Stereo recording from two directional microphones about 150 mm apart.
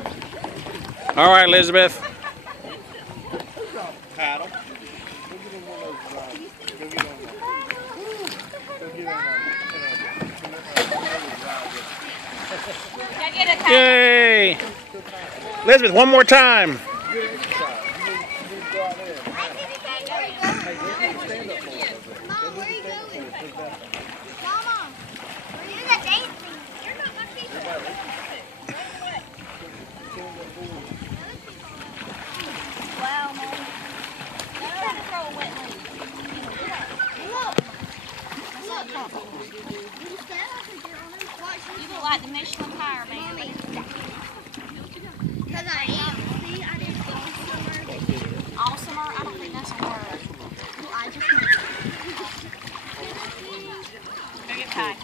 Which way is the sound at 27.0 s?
50° left (ahead or behind).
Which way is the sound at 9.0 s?
25° right (ahead or behind).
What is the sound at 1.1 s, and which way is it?
Speech, 10° right (ahead or behind).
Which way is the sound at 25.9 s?
55° right (ahead or behind).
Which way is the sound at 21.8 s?
25° left (ahead or behind).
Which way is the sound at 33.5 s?
10° right (ahead or behind).